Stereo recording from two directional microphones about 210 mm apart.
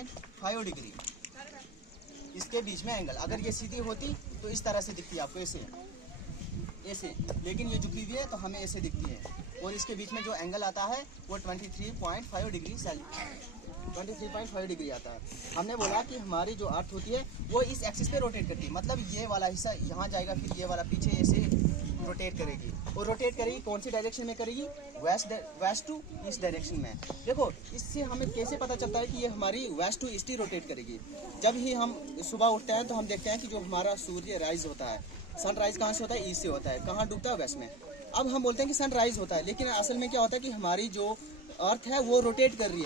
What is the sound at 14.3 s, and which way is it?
Speech, 20° left (ahead or behind).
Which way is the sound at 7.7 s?
20° left (ahead or behind).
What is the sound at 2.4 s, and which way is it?
Speech, 15° left (ahead or behind).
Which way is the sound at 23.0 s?
15° left (ahead or behind).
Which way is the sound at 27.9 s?
20° left (ahead or behind).